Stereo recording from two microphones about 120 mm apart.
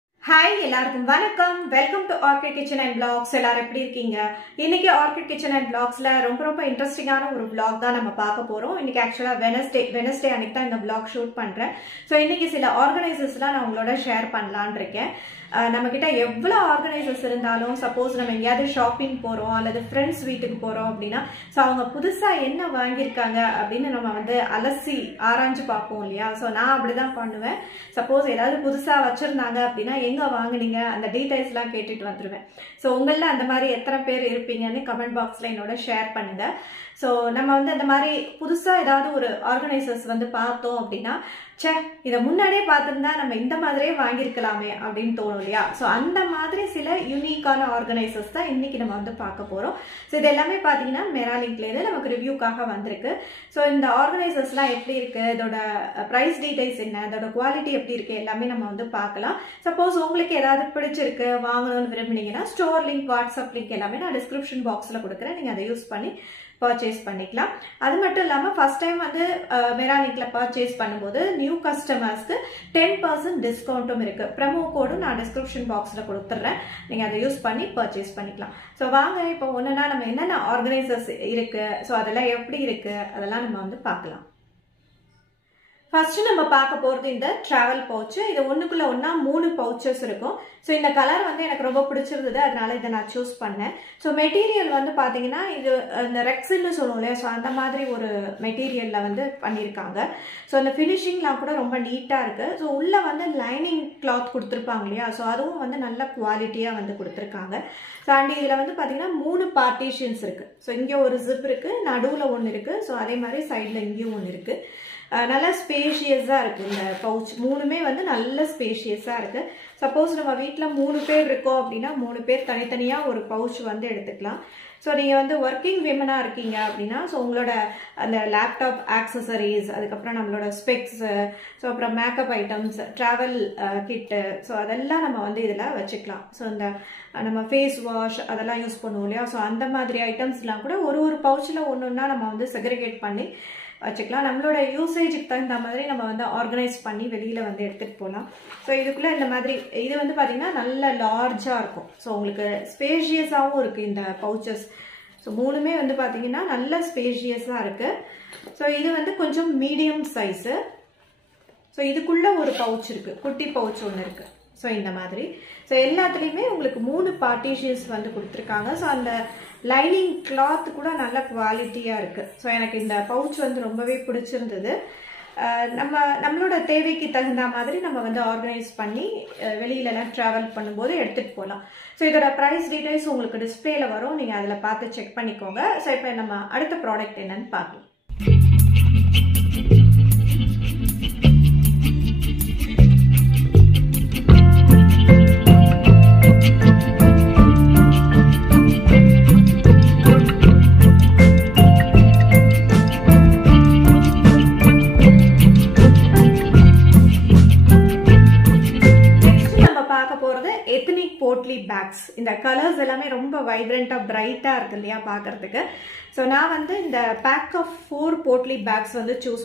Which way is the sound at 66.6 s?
25° left (ahead or behind).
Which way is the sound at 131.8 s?
25° left (ahead or behind).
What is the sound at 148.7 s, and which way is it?
A woman's voice, 20° left (ahead or behind).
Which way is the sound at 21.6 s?
25° left (ahead or behind).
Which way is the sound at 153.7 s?
25° left (ahead or behind).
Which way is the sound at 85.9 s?
25° left (ahead or behind).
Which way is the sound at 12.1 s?
25° left (ahead or behind).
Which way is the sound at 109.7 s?
30° left (ahead or behind).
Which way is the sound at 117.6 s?
25° left (ahead or behind).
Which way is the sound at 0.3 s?
25° left (ahead or behind).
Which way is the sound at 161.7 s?
25° left (ahead or behind).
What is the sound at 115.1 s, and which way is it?
A woman's voice, 25° left (ahead or behind).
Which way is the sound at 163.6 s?
20° left (ahead or behind).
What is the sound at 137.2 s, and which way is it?
A woman's voice, 25° left (ahead or behind).